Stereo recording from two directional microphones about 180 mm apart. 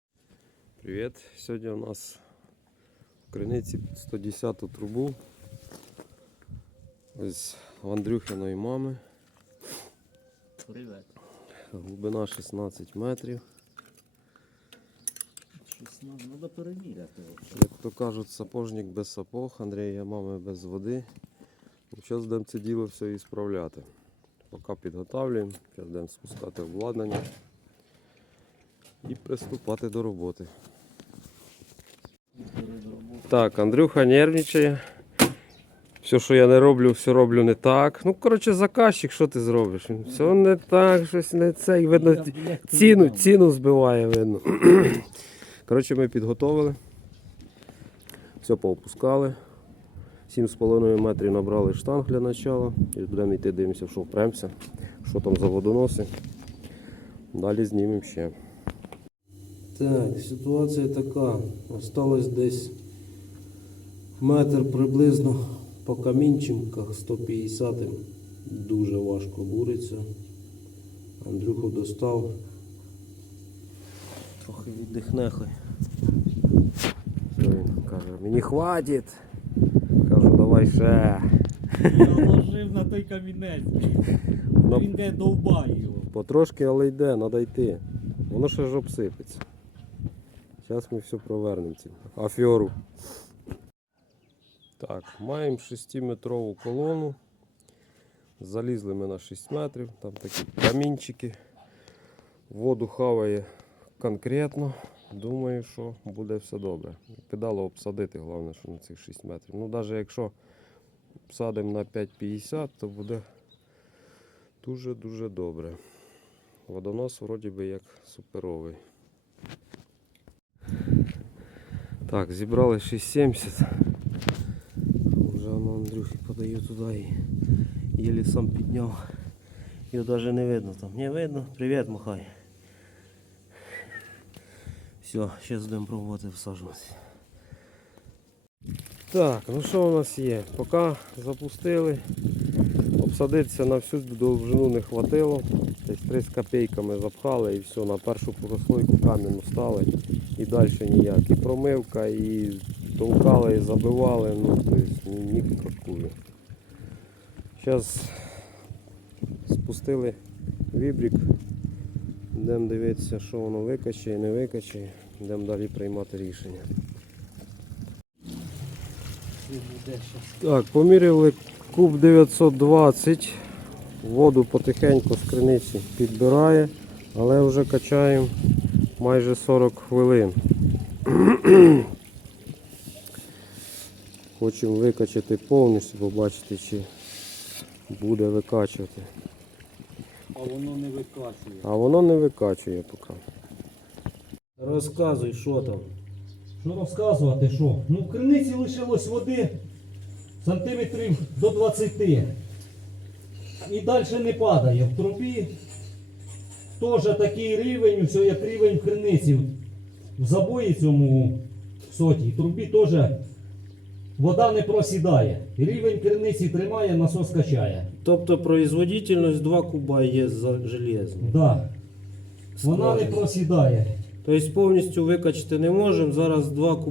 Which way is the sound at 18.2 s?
Centre (ahead or behind).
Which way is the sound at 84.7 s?
35° right (ahead or behind).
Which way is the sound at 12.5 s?
5° right (ahead or behind).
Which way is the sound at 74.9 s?
25° left (ahead or behind).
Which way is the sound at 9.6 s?
10° right (ahead or behind).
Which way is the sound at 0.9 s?
5° right (ahead or behind).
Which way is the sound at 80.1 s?
15° right (ahead or behind).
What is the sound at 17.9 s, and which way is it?
Speech, 20° left (ahead or behind).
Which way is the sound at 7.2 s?
Centre (ahead or behind).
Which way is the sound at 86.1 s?
20° right (ahead or behind).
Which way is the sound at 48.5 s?
20° right (ahead or behind).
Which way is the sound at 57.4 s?
20° right (ahead or behind).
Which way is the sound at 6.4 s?
90° left.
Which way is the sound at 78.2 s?
15° right (ahead or behind).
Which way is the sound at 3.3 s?
5° right (ahead or behind).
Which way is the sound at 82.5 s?
30° right (ahead or behind).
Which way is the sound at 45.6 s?
5° right (ahead or behind).